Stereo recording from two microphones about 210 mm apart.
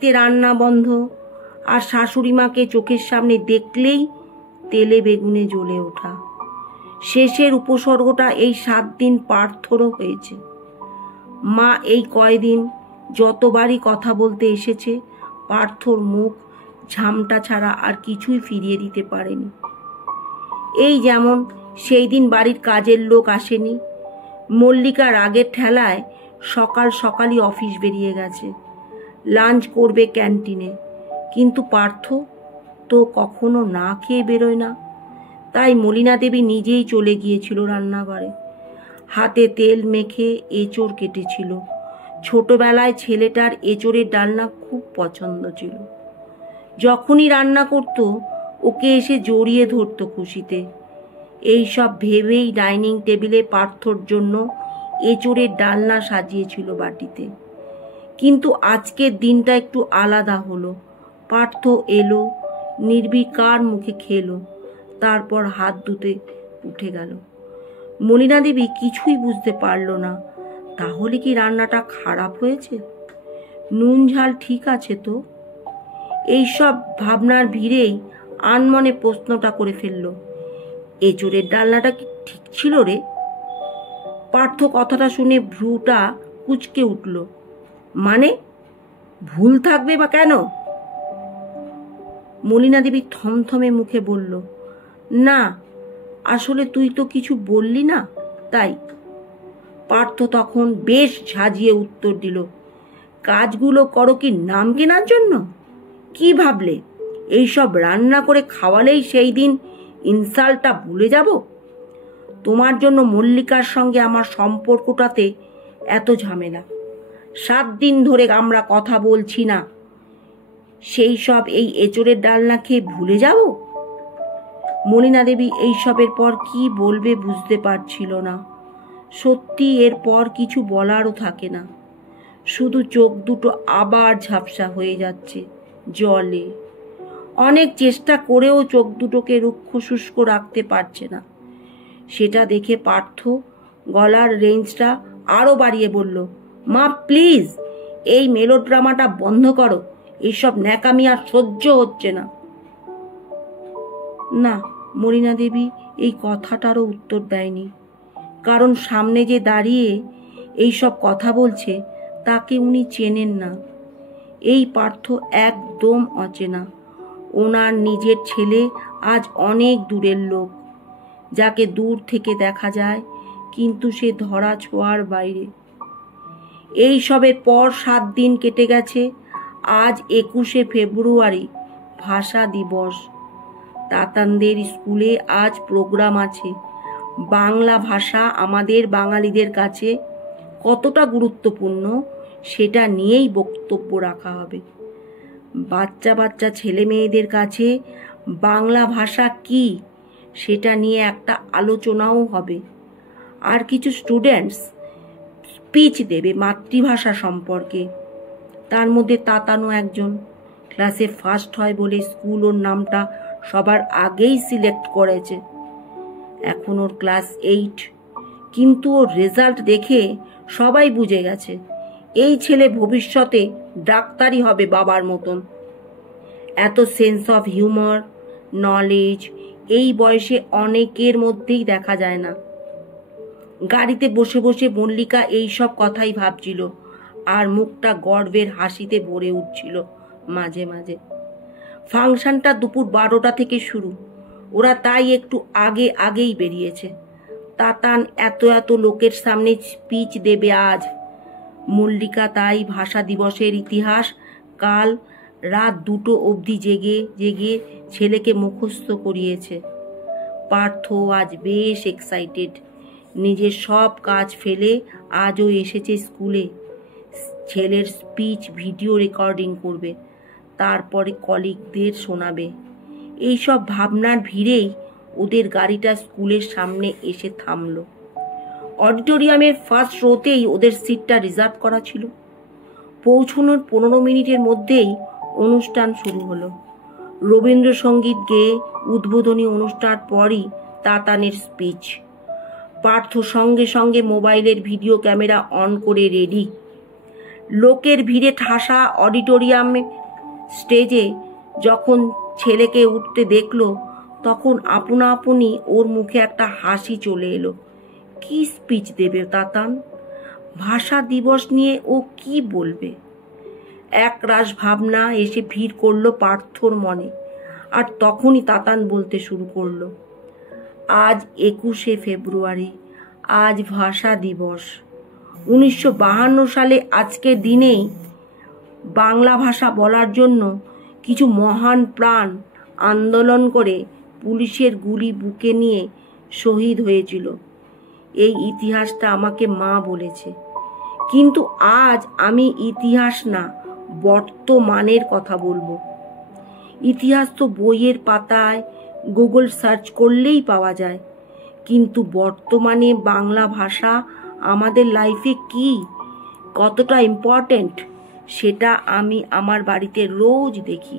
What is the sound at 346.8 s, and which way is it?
Speech, 40° right (ahead or behind).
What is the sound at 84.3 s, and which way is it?
Speech, 40° right (ahead or behind).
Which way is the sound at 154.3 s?
40° right (ahead or behind).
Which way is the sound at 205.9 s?
40° right (ahead or behind).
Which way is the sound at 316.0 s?
40° right (ahead or behind).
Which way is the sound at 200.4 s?
40° right (ahead or behind).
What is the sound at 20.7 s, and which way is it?
Speech, 40° right (ahead or behind).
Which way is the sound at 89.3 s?
40° right (ahead or behind).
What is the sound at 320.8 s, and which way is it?
A woman's voice, 35° right (ahead or behind).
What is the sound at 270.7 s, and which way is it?
Speech, 40° right (ahead or behind).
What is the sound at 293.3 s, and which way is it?
Speech, 40° right (ahead or behind).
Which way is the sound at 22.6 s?
40° right (ahead or behind).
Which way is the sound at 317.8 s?
90° right.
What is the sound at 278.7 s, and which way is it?
Speech, 40° right (ahead or behind).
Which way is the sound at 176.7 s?
40° right (ahead or behind).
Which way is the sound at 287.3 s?
40° right (ahead or behind).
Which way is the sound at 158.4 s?
40° right (ahead or behind).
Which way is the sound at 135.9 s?
40° right (ahead or behind).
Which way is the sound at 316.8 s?
35° right (ahead or behind).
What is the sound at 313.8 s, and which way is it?
Speech, 40° right (ahead or behind).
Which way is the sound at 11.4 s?
40° right (ahead or behind).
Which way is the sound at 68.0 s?
35° right (ahead or behind).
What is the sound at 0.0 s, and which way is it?
Speech, 40° right (ahead or behind).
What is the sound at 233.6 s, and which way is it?
Speech, 40° right (ahead or behind).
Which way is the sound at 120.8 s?
35° right (ahead or behind).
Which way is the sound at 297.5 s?
40° right (ahead or behind).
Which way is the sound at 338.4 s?
35° right (ahead or behind).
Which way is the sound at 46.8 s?
40° right (ahead or behind).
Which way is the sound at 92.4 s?
40° right (ahead or behind).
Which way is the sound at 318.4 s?
40° right (ahead or behind).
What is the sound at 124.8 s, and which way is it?
Speech, 40° right (ahead or behind).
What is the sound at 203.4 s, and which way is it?
Speech, 40° right (ahead or behind).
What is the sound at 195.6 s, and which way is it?
Speech, 40° right (ahead or behind).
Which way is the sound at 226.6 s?
40° right (ahead or behind).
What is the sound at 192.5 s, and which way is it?
Speech, 40° right (ahead or behind).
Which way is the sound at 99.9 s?
40° right (ahead or behind).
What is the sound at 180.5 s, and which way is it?
Speech, 40° right (ahead or behind).